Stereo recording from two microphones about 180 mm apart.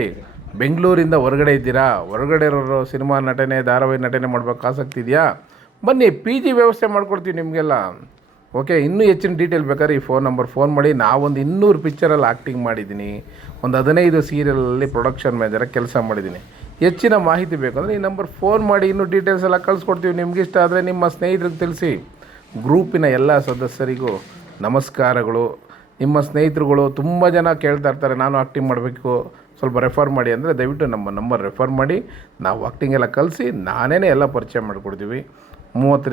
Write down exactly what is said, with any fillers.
ಬೆಂಗಳೂರಿಂದ ಹೊರಗಡೆ ಇದ್ದೀರಾ, ಹೊರಗಡೆ ಇರೋರು ಸಿನಿಮಾ ನಟನೆ ಧಾರಾವಾಹಿ ನಟನೆ ಮಾಡಬೇಕು ಆಸಕ್ತಿ ಇದೆಯಾ, ಬನ್ನಿ ಪಿ ಜಿ ವ್ಯವಸ್ಥೆ ಮಾಡ್ಕೊಡ್ತೀವಿ ನಿಮಗೆಲ್ಲ. ಓಕೆ, ಇನ್ನೂ ಹೆಚ್ಚಿನ ಡೀಟೇಲ್ ಬೇಕಾದ್ರೆ ಈ ಫೋನ್ ನಂಬರ್ ಫೋನ್ ಮಾಡಿ. ನಾವೊಂದು ಇನ್ನೂರು ಪಿಕ್ಚರಲ್ಲಿ ಆ್ಯಕ್ಟಿಂಗ್ ಮಾಡಿದ್ದೀನಿ, ಒಂದು ಹದಿನೈದು ಸೀರಿಯಲಲ್ಲಿ ಪ್ರೊಡಕ್ಷನ್ ಮ್ಯಾನೇಜರಾಗಿ ಕೆಲಸ ಮಾಡಿದ್ದೀನಿ. ಹೆಚ್ಚಿನ ಮಾಹಿತಿ ಬೇಕಂದರೆ ಈ ನಂಬರ್ ಫೋನ್ ಮಾಡಿ, ಇನ್ನೂ ಡೀಟೇಲ್ಸ್ ಎಲ್ಲ ಕಳಿಸ್ಕೊಡ್ತೀವಿ. ನಿಮ್ಗೆ ಇಷ್ಟ ಆದರೆ ನಿಮ್ಮ ಸ್ನೇಹಿತರಿಗೆ ತಿಳಿಸಿ. ಗ್ರೂಪಿನ ಎಲ್ಲ ಸದಸ್ಯರಿಗೂ ನಮಸ್ಕಾರಗಳು. ನಿಮ್ಮ ಸ್ನೇಹಿತರುಗಳು ತುಂಬ ಜನ ಕೇಳ್ತಾ ಇರ್ತಾರೆ, ನಾನು ಆ್ಯಕ್ಟಿಂಗ್ ಮಾಡಬೇಕು, ಸ್ವಲ್ಪ ರೆಫರ್ ಮಾಡಿ ಅಂದರೆ ದಯವಿಟ್ಟು ನಮ್ಮ ನಂಬರ್ ರೆಫರ್ ಮಾಡಿ. ನಾವು ಆ್ಯಕ್ಟಿಂಗ್ ಎಲ್ಲ ಕಲಿಸಿ ನಾನೇ ಎಲ್ಲ ಪರಿಚಯ ಮಾಡಿಕೊಡ್ತೀವಿ. ಮೂವತ್ತು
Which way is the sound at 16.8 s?
5° right (ahead or behind).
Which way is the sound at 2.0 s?
45° right (ahead or behind).